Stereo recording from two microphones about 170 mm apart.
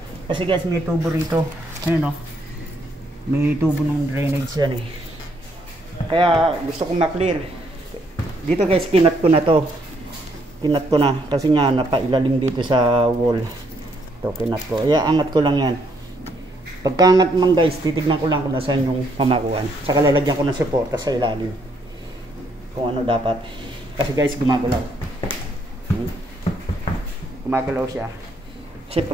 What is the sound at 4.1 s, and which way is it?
Speech, 15° right (ahead or behind).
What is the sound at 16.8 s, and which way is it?
Speech, 20° right (ahead or behind).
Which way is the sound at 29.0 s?
35° right (ahead or behind).